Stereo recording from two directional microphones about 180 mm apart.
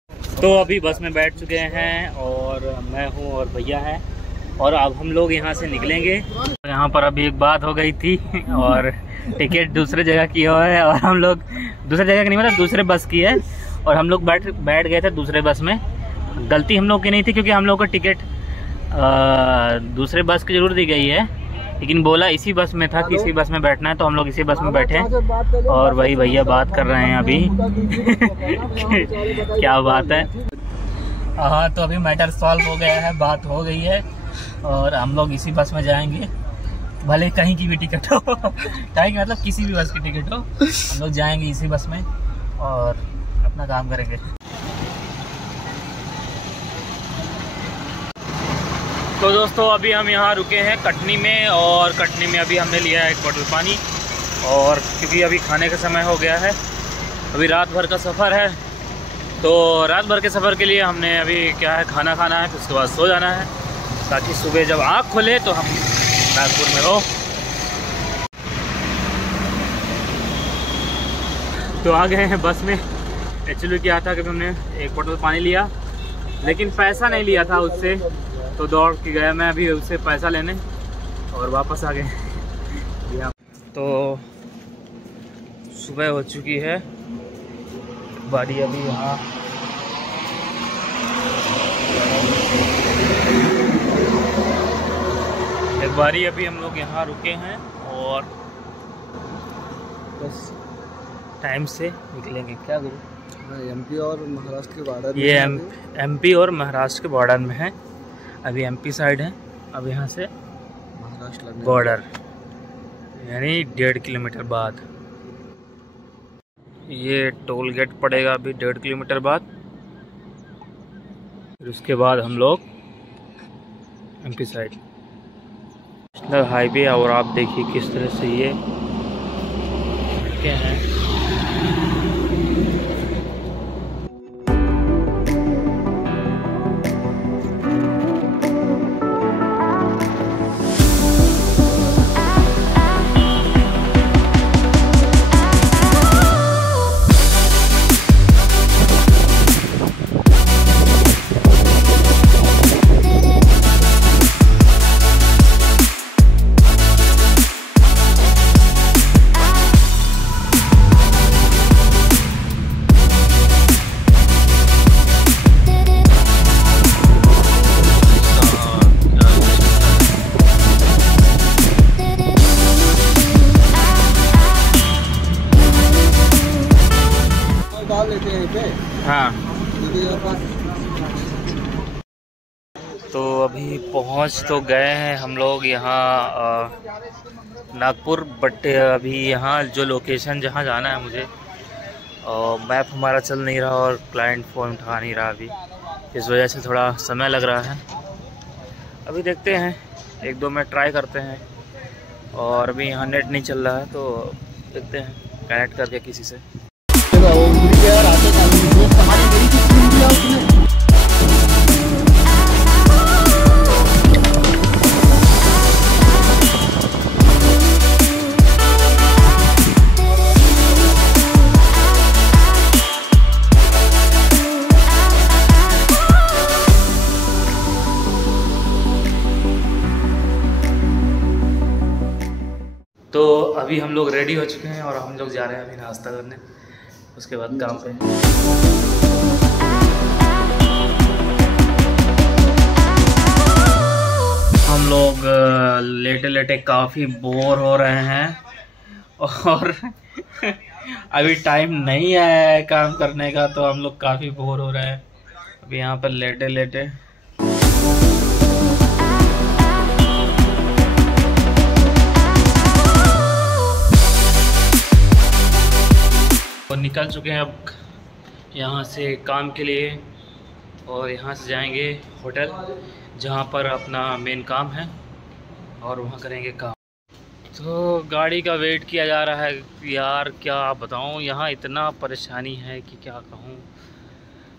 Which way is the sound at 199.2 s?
Centre (ahead or behind).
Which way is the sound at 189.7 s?
Centre (ahead or behind).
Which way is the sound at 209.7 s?
Centre (ahead or behind).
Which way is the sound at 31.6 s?
20° right (ahead or behind).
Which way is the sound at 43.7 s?
15° right (ahead or behind).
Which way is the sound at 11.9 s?
5° right (ahead or behind).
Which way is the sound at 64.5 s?
5° right (ahead or behind).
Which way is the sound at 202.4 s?
Centre (ahead or behind).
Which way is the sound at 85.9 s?
5° left (ahead or behind).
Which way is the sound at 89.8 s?
55° left (ahead or behind).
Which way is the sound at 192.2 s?
Centre (ahead or behind).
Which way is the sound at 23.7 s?
Centre (ahead or behind).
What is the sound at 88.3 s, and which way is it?
A man's voice, 10° left (ahead or behind).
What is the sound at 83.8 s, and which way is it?
Speech, 5° left (ahead or behind).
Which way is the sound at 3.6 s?
Centre (ahead or behind).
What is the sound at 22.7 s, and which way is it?
Speech, 15° right (ahead or behind).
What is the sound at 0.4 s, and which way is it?
Speech, 5° left (ahead or behind).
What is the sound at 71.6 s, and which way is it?
Speech, 5° right (ahead or behind).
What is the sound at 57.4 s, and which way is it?
Speech, 5° right (ahead or behind).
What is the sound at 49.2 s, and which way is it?
Speech, 20° right (ahead or behind).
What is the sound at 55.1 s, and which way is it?
Speech, 5° right (ahead or behind).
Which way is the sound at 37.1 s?
15° right (ahead or behind).